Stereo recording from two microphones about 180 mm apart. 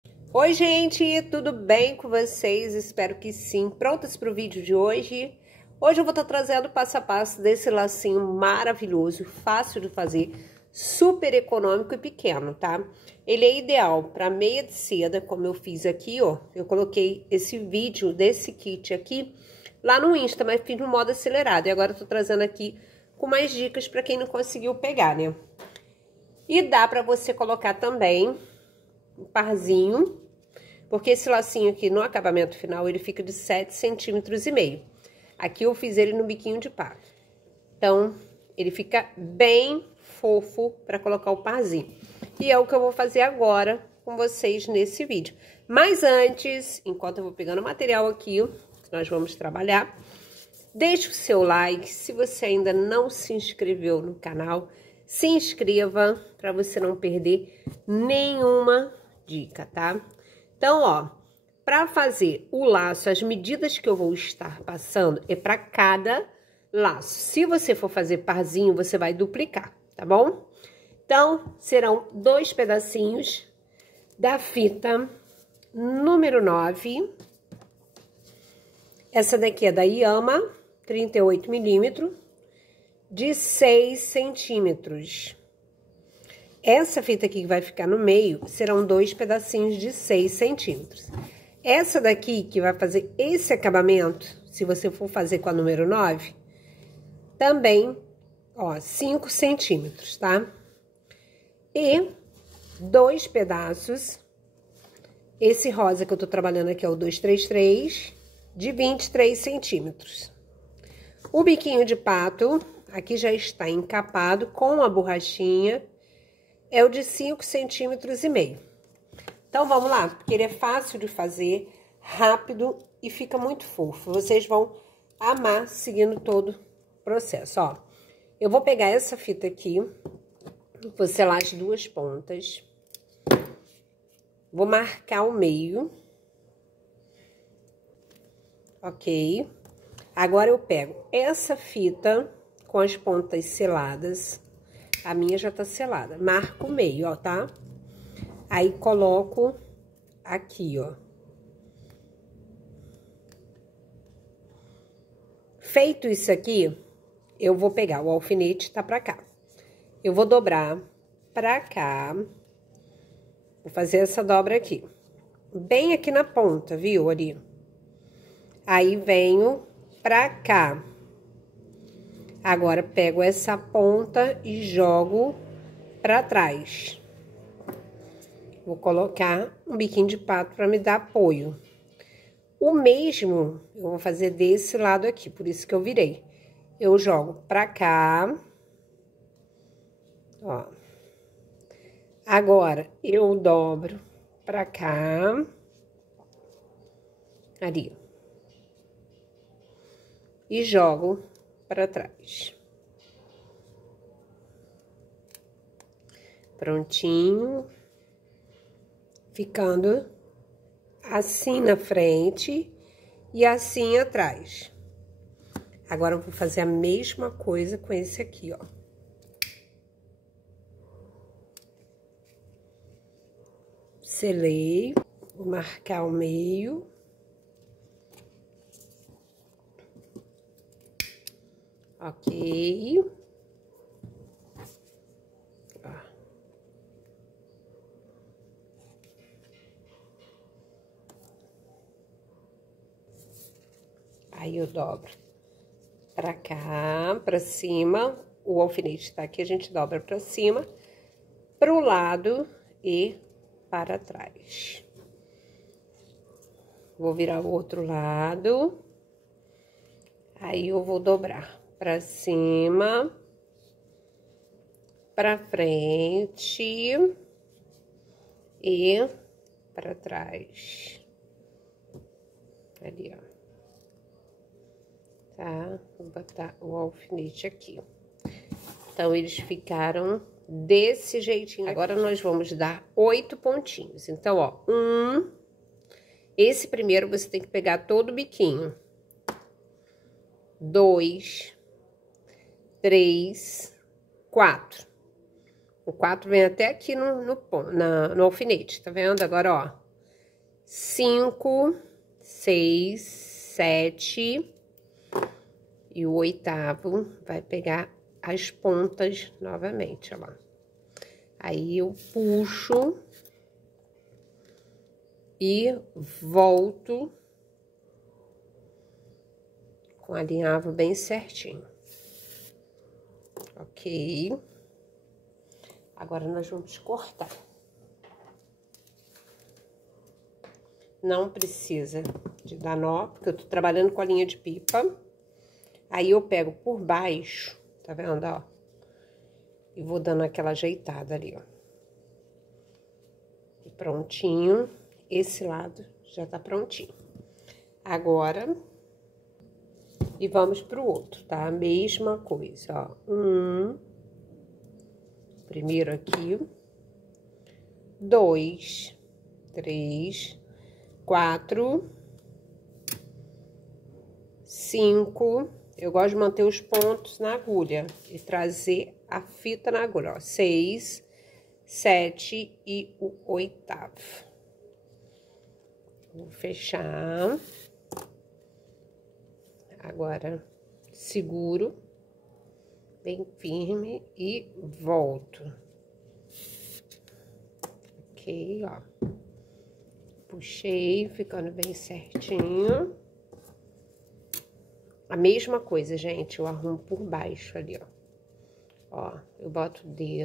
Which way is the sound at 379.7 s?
Centre (ahead or behind).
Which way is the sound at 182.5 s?
5° right (ahead or behind).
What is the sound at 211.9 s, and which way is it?
A woman's voice, 5° right (ahead or behind).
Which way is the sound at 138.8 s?
5° right (ahead or behind).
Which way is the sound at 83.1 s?
10° right (ahead or behind).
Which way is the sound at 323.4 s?
Centre (ahead or behind).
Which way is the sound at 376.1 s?
5° left (ahead or behind).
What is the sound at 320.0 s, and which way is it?
Speech, centre (ahead or behind).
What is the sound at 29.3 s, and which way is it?
A woman's voice, 10° right (ahead or behind).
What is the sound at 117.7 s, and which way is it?
Speech, centre (ahead or behind).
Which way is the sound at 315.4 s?
Centre (ahead or behind).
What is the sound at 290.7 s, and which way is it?
A woman's voice, centre (ahead or behind).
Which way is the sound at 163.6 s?
10° right (ahead or behind).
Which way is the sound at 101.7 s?
5° right (ahead or behind).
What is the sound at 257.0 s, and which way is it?
Speech, 10° right (ahead or behind).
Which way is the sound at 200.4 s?
5° right (ahead or behind).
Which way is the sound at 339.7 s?
5° left (ahead or behind).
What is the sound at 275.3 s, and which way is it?
A woman's voice, centre (ahead or behind).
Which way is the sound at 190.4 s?
5° right (ahead or behind).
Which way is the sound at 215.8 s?
10° right (ahead or behind).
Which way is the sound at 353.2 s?
15° right (ahead or behind).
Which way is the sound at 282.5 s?
Centre (ahead or behind).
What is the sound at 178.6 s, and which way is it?
A woman's voice, centre (ahead or behind).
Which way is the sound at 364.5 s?
Centre (ahead or behind).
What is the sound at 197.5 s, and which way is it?
A woman's voice, 5° right (ahead or behind).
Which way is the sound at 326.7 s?
15° right (ahead or behind).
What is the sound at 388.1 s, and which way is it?
Speech, centre (ahead or behind).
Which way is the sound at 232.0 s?
5° right (ahead or behind).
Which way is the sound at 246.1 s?
5° right (ahead or behind).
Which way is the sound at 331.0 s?
5° left (ahead or behind).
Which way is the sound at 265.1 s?
5° right (ahead or behind).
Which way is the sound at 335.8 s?
Centre (ahead or behind).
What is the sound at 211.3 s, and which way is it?
A woman's voice, 10° right (ahead or behind).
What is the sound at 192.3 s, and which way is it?
A woman's voice, centre (ahead or behind).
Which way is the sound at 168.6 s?
5° right (ahead or behind).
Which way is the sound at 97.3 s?
5° right (ahead or behind).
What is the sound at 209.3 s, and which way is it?
A woman's voice, centre (ahead or behind).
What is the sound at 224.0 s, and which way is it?
A woman's voice, 10° right (ahead or behind).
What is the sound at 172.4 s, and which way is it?
A woman's voice, 5° right (ahead or behind).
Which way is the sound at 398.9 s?
5° left (ahead or behind).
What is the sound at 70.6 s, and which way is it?
A woman's voice, 10° right (ahead or behind).